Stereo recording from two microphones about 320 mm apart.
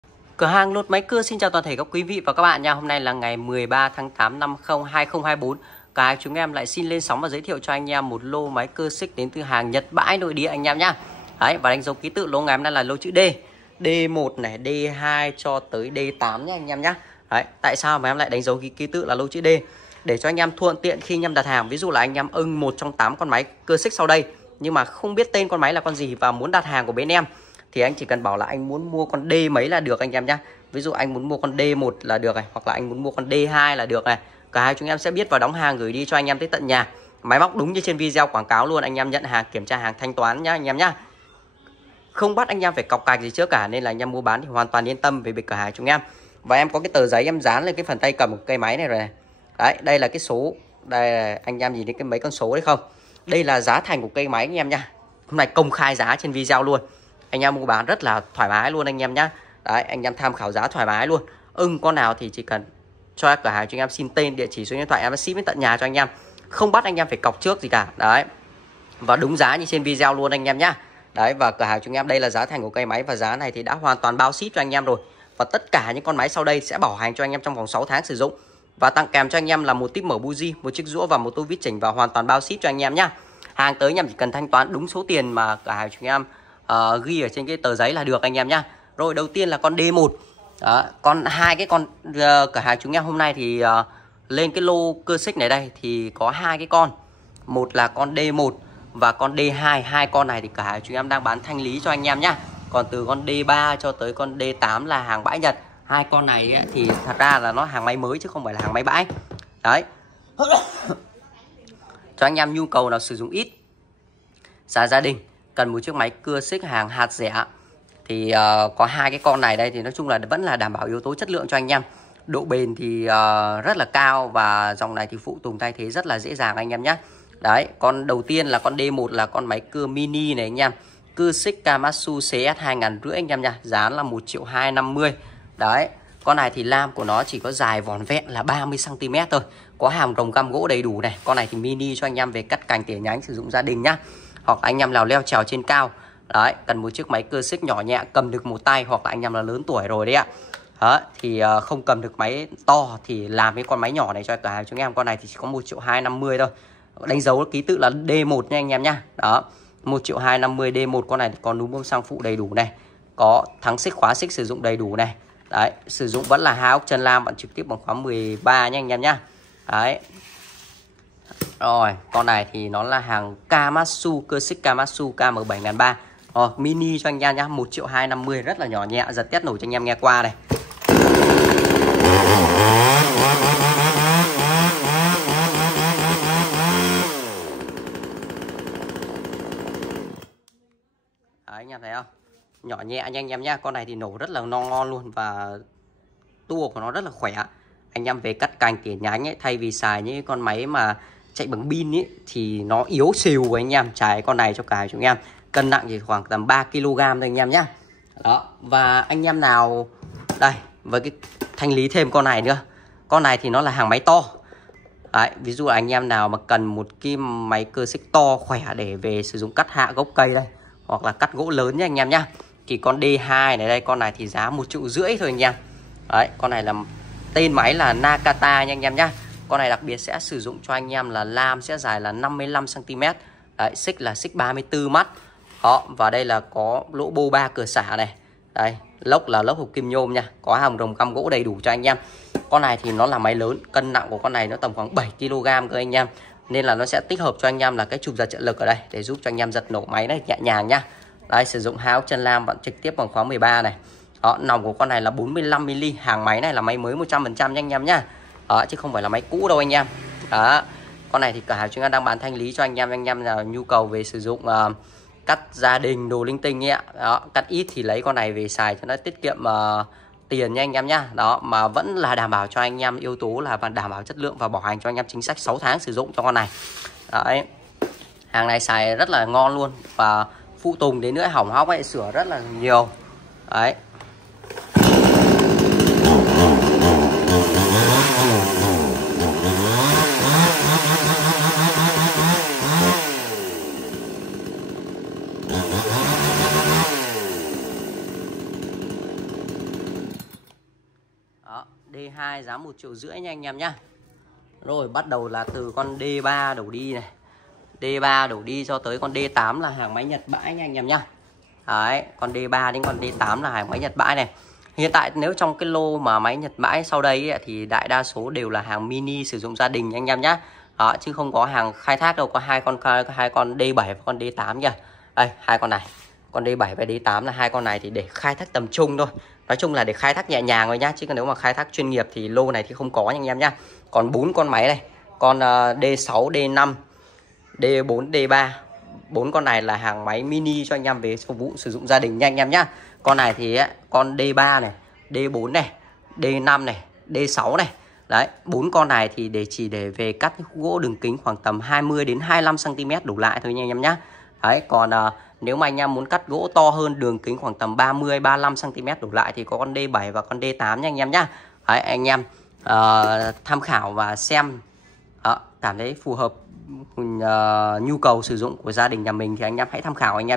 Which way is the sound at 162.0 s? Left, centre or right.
Centre.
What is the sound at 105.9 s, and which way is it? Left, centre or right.
Speech, centre.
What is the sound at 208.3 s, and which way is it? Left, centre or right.
A man's voice, centre.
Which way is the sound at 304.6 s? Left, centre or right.
Centre.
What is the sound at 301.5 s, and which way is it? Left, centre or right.
Speech, centre.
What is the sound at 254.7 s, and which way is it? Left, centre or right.
A man's voice, centre.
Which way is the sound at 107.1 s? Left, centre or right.
Centre.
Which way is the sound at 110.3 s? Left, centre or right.
Centre.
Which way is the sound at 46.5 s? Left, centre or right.
Centre.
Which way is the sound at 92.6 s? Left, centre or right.
Centre.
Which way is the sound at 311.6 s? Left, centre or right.
Centre.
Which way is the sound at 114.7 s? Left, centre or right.
Centre.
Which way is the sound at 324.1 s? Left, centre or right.
Centre.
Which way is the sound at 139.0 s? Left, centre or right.
Centre.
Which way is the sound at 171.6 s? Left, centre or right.
Centre.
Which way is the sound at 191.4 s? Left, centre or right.
Centre.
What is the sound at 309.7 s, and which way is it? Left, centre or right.
Speech, centre.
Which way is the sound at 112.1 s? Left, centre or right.
Centre.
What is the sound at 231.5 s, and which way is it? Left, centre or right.
A man's voice, centre.